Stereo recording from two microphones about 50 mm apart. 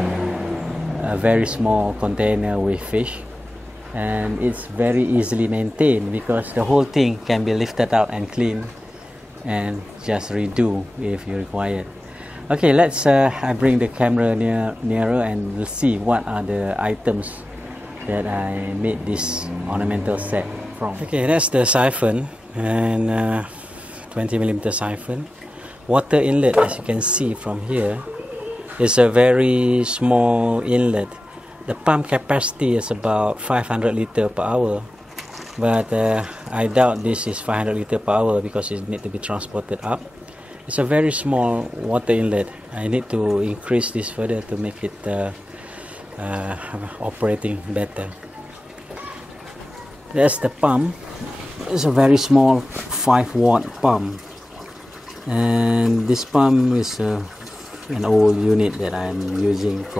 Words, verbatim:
a very small container with fish, and it's very easily maintained because the whole thing can be lifted out and cleaned and just redo if you require. Okay, let's uh, I bring the camera near nearer and we'll see what are the items that I made this ornamental set from. Okay, that's the siphon, and uh, twenty millimeter siphon. Water inlet, as you can see from here, is a very small inlet. The pump capacity is about five hundred liter per hour, but uh, I doubt this is five hundred liter per hour because it needs to be transported up. It's a very small water inlet. I need to increase this further to make it uh, uh, operating better. That's the pump. It's a very small five watt pump, and this pump is uh, an old unit that I'm using.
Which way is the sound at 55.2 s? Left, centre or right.
Centre.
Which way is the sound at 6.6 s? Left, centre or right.
Centre.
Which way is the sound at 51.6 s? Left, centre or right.
Centre.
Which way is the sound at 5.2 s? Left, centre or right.
Right.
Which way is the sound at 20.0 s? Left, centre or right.
Right.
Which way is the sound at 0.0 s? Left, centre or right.
Centre.